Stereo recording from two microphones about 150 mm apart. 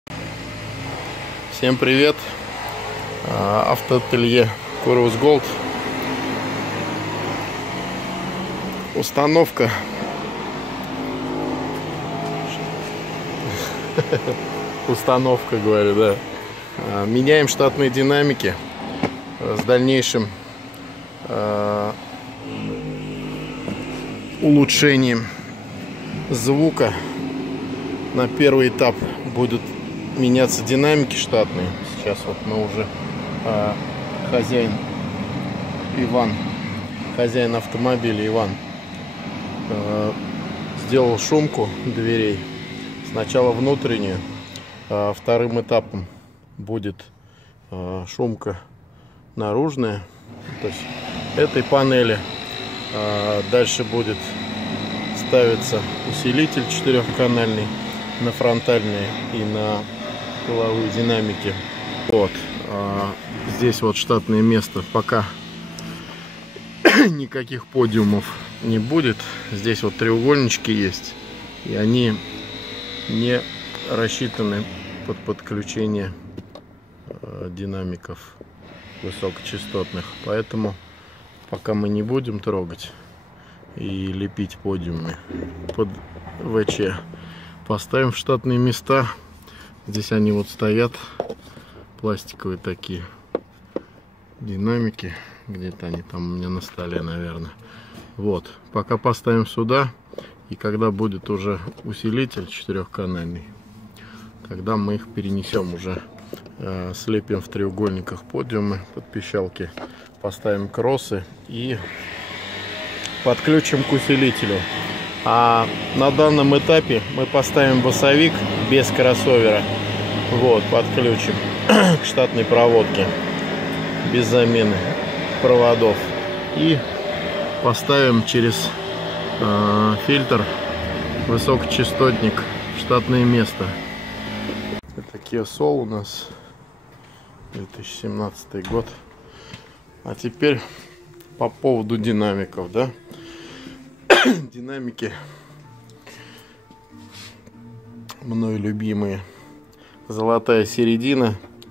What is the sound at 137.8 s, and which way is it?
Speech, 10° left (ahead or behind).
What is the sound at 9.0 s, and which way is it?
Speech, 5° right (ahead or behind).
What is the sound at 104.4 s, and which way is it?
Speech, 5° right (ahead or behind).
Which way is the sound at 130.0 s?
Centre (ahead or behind).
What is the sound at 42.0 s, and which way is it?
Speech, 20° left (ahead or behind).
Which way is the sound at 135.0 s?
15° left (ahead or behind).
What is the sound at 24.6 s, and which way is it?
Speech, 25° right (ahead or behind).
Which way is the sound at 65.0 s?
5° left (ahead or behind).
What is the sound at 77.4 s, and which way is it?
Speech, 5° left (ahead or behind).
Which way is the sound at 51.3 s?
15° left (ahead or behind).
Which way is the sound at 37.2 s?
5° left (ahead or behind).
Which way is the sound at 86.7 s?
5° left (ahead or behind).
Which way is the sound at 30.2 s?
5° left (ahead or behind).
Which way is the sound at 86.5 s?
Centre (ahead or behind).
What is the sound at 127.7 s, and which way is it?
Speech, 5° left (ahead or behind).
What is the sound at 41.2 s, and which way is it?
Speech, 5° left (ahead or behind).